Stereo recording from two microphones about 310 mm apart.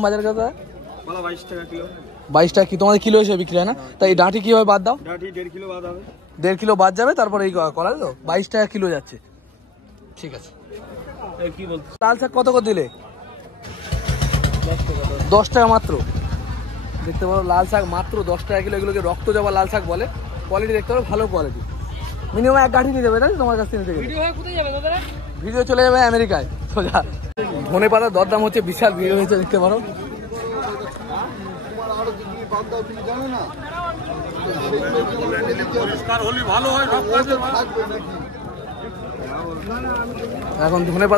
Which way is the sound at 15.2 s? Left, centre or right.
Centre.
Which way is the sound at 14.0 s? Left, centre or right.
Centre.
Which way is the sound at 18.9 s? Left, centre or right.
Centre.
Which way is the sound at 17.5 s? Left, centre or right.
Centre.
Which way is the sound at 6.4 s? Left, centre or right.
Centre.